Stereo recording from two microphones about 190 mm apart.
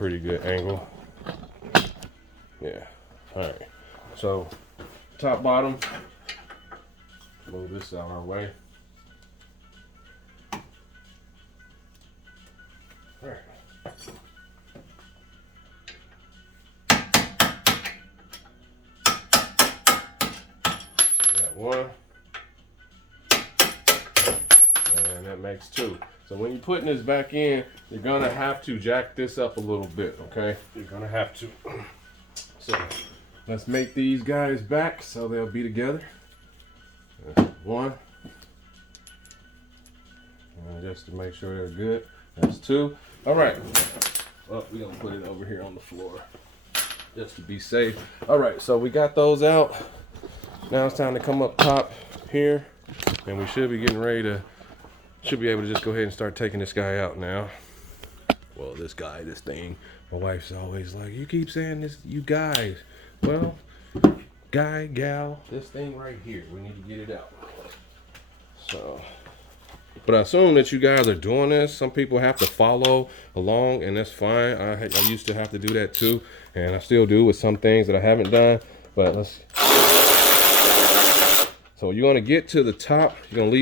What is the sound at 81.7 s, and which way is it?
Speech, 50° left (ahead or behind).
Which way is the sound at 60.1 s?
70° left (ahead or behind).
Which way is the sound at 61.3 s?
75° left (ahead or behind).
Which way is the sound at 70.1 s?
85° left.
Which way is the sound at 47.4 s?
60° left (ahead or behind).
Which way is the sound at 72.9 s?
45° left (ahead or behind).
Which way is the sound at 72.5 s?
65° left (ahead or behind).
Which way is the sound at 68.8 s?
35° left (ahead or behind).